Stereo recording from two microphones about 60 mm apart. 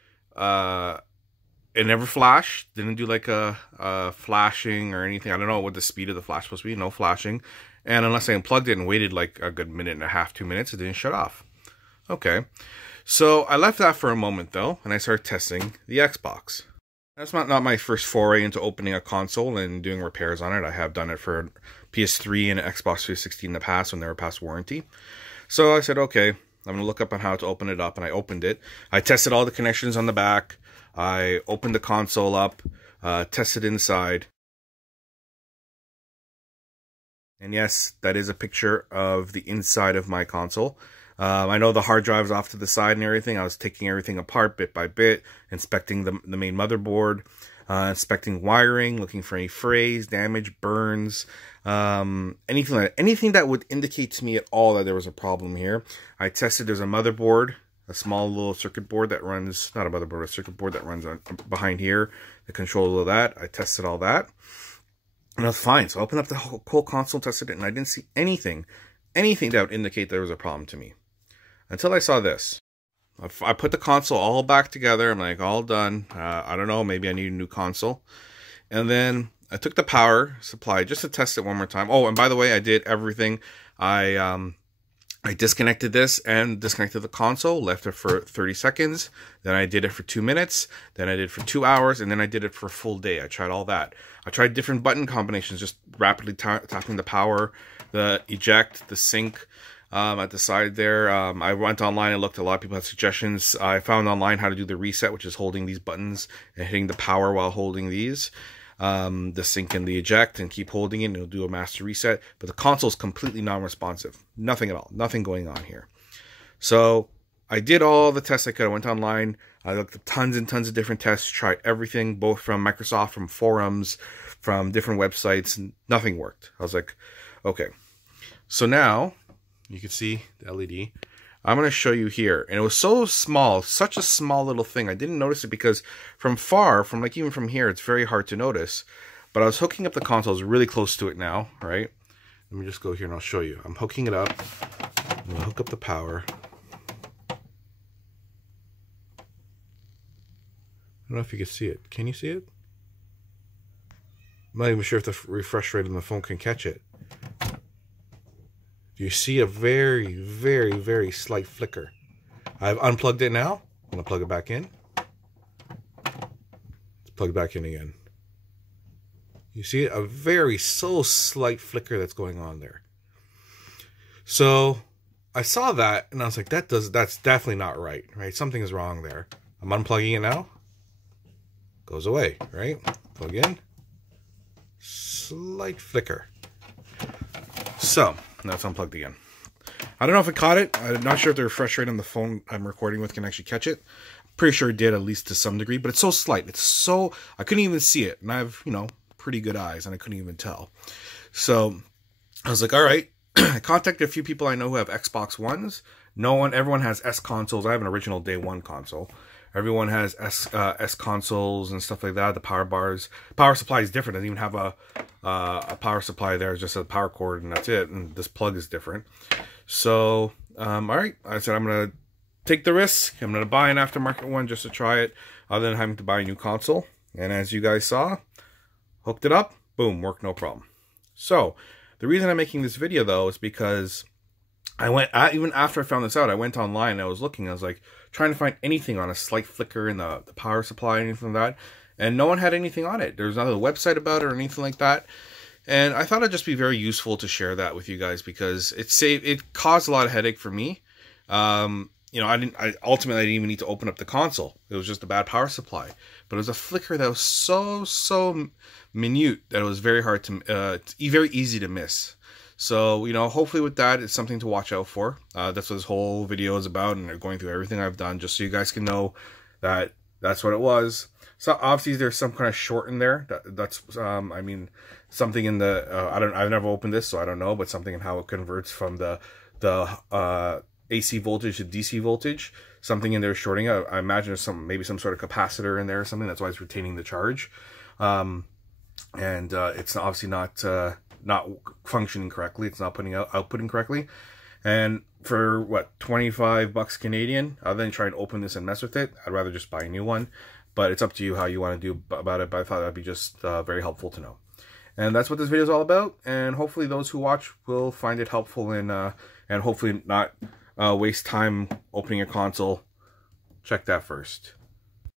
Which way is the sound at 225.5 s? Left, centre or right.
Left.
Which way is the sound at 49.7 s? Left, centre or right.
Left.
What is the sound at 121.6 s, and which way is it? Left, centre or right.
Speech, centre.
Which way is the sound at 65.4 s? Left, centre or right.
Left.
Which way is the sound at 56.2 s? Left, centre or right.
Left.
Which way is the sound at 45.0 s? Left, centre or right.
Left.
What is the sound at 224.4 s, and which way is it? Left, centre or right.
Speech, left.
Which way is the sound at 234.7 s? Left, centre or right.
Left.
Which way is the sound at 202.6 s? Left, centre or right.
Centre.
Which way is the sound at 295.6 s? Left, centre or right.
Left.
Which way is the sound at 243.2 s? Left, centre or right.
Centre.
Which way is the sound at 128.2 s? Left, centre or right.
Centre.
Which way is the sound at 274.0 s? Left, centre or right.
Centre.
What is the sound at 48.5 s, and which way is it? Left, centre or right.
Speech, left.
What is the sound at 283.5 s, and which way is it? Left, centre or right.
Speech, centre.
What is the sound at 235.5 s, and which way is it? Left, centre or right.
Speech, centre.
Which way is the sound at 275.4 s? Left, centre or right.
Centre.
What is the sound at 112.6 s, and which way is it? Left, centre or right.
Speech, centre.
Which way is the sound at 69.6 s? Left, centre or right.
Centre.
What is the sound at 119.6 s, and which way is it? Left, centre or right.
Speech, left.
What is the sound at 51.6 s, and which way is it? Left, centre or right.
Speech, centre.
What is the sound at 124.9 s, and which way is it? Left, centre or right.
Speech, left.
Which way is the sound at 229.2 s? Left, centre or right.
Left.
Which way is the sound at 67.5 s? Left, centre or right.
Left.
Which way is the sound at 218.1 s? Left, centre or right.
Left.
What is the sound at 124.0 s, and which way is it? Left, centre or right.
Speech, left.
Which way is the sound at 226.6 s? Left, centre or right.
Left.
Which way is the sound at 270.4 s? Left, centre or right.
Centre.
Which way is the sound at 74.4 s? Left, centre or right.
Centre.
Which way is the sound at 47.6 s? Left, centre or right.
Left.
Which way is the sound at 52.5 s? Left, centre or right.
Left.